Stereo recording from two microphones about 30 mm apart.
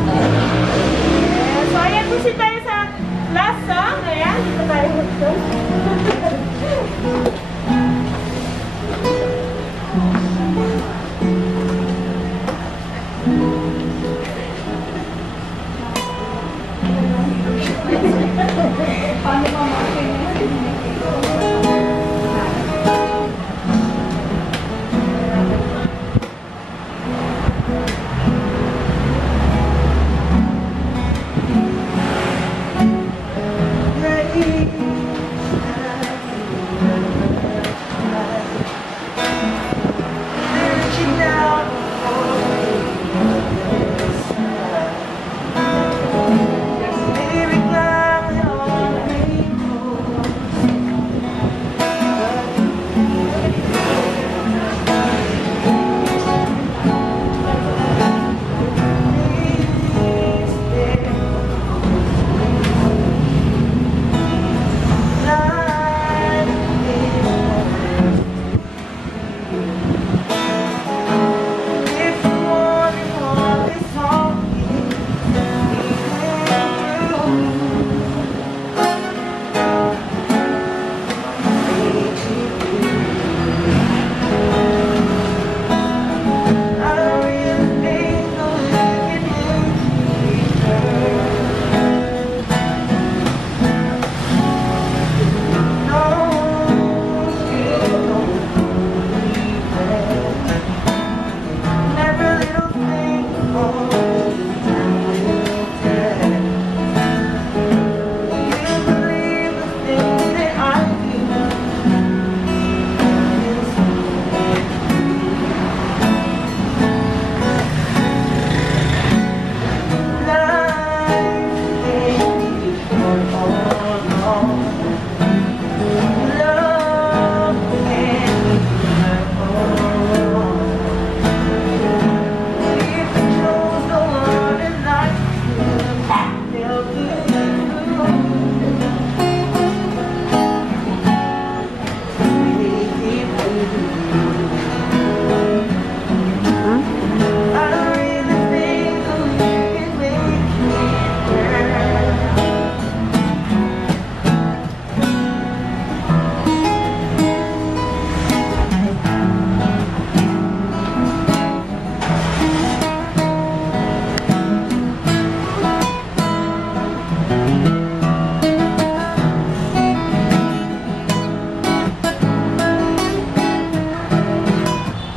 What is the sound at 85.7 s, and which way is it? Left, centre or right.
Music, left.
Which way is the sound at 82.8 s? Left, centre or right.
Centre.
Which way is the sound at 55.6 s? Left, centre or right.
Centre.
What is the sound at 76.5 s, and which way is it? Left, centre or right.
Music, centre.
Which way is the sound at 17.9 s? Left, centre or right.
Centre.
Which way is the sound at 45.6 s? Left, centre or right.
Centre.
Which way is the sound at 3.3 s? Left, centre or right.
Centre.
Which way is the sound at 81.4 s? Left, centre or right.
Centre.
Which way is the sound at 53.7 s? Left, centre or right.
Centre.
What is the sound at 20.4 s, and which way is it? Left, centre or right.
Music, centre.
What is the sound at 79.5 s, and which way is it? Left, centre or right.
Music, centre.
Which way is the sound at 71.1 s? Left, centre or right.
Centre.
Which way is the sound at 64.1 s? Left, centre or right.
Centre.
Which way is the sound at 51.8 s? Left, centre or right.
Centre.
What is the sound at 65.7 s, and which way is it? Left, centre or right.
Music, centre.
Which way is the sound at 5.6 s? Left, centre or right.
Centre.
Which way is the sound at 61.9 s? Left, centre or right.
Centre.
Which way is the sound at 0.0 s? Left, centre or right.
Centre.